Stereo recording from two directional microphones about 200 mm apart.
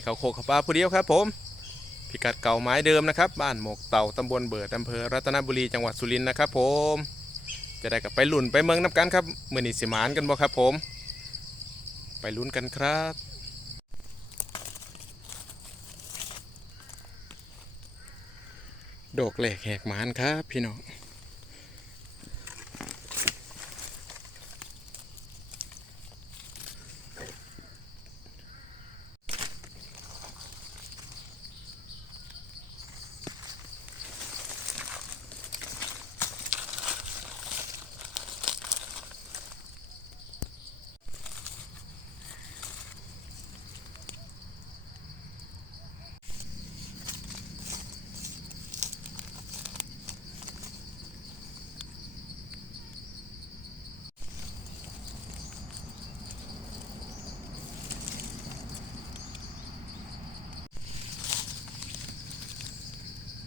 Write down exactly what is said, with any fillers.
เขาโคกเขาปลาผู้เดียวครับผมพิกัดเก่าไม้เดิมนะครับบ้านหมกเต่าตำบลเบิดอำเภอรัตนบุรีจังหวัดสุรินทร์นะครับผมจะได้กับไปลุ้นไปเมืองน้ำกันครับมือนี่สิมานกันบ่ครับผมไปลุ้นกันครับดอกแหลกแหกหมานครับพี่น้อง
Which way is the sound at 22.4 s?
10° right (ahead or behind).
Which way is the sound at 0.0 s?
Centre (ahead or behind).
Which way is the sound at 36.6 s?
5° right (ahead or behind).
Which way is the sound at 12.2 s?
Centre (ahead or behind).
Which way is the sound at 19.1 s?
Centre (ahead or behind).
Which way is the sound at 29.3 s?
25° right (ahead or behind).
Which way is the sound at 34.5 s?
Centre (ahead or behind).